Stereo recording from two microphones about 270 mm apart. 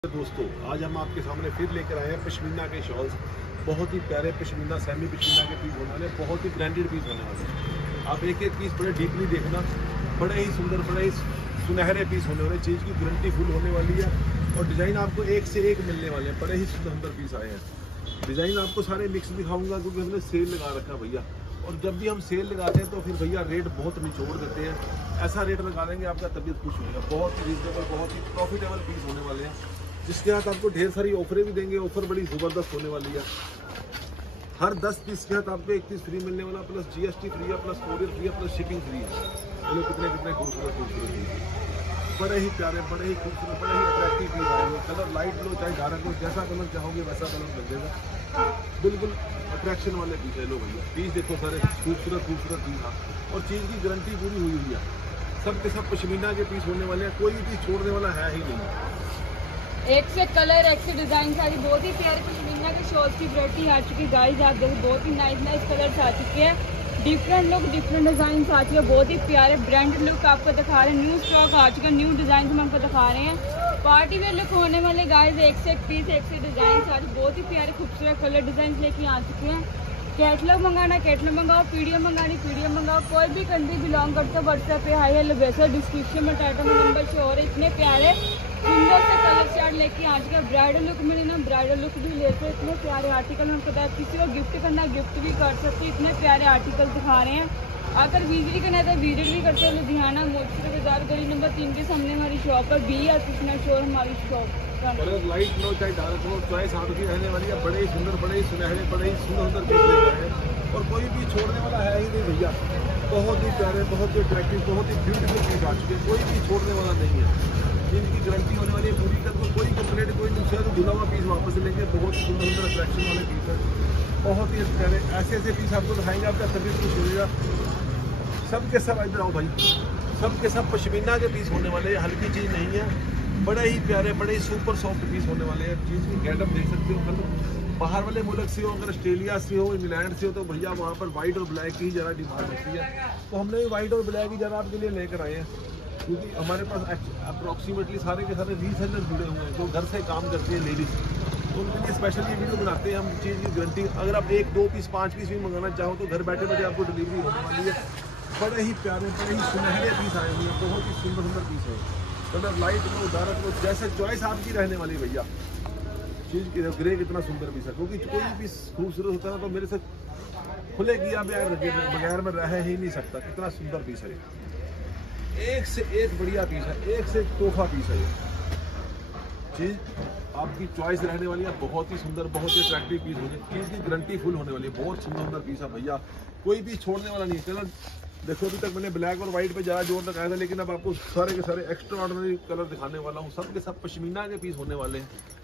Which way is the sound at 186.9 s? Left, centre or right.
Centre.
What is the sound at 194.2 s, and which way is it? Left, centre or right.
Speech, centre.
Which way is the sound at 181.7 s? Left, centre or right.
Centre.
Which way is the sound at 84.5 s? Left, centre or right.
Left.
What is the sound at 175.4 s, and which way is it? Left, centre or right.
Speech, centre.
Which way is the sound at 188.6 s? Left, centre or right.
Centre.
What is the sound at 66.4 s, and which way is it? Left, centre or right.
Speech, left.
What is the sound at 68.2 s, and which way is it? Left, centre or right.
Speech, left.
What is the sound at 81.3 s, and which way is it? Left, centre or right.
Speech, left.